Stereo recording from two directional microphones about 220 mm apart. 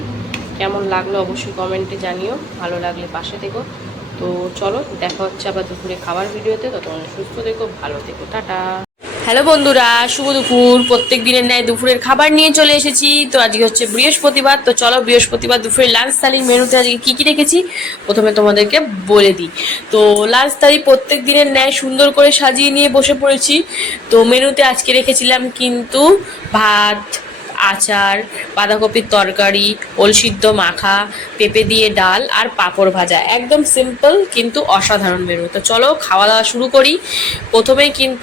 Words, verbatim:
কেমন লাগলো অবশ্যই কমেন্টে জানিও, ভালো লাগলে পাশে থেকো। তো চলো দেখা হচ্ছে আবার দুপুরে খাবার ভিডিওতে, ততক্ষণ সুস্থ থেকো, ভালো থেকো, টাটা। হ্যালো বন্ধুরা, শুভ দুপুর। প্রত্যেক দিনের ন্যায় দুপুরের খাবার নিয়ে চলে এসেছি। তো আজকে হচ্ছে বৃহস্পতিবার, তো চলো বৃহস্পতিবার দুপুরের লাঞ্চ থালির মেনুতে আজকে কী কী রেখেছি প্রথমে তোমাদেরকে বলে দিই। তো লাঞ্চ থালি প্রত্যেক দিনের ন্যায় সুন্দর করে সাজিয়ে নিয়ে বসে পড়েছি। তো মেনুতে আজকে রেখেছিলাম কিন্তু ভাত, আচার, বাঁধাকপির তরকারি, ওল সিদ্ধ মাখা, পেঁপে দিয়ে ডাল আর পাঁপড় ভাজা। একদম সিম্পল কিন্তু অসাধারণ মেনু। তো চলো খাওয়া দাওয়া শুরু করি। প্রথমেই কিন্তু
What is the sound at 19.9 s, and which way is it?
A woman's voice, centre (ahead or behind).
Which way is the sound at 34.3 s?
5° left (ahead or behind).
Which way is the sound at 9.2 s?
5° left (ahead or behind).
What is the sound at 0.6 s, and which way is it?
Speech, centre (ahead or behind).